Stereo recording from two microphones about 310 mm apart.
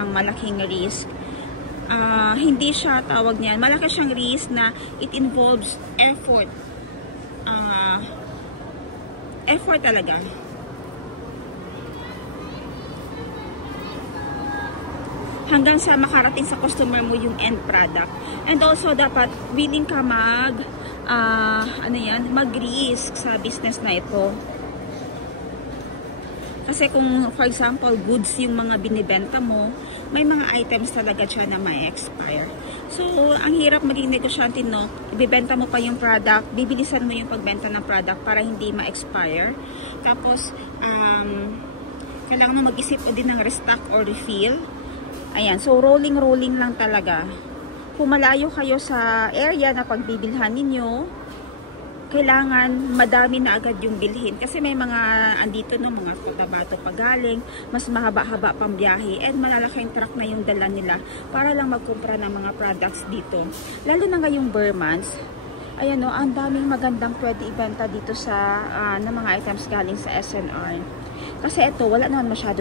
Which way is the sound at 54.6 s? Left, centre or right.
Centre.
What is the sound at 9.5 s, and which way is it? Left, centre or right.
Speech, centre.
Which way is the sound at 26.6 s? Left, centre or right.
Centre.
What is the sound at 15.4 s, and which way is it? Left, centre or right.
Speech, centre.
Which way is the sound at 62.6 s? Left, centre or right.
Left.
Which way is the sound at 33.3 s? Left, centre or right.
Centre.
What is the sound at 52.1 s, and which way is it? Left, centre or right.
A woman's voice, centre.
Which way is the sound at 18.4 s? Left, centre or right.
Left.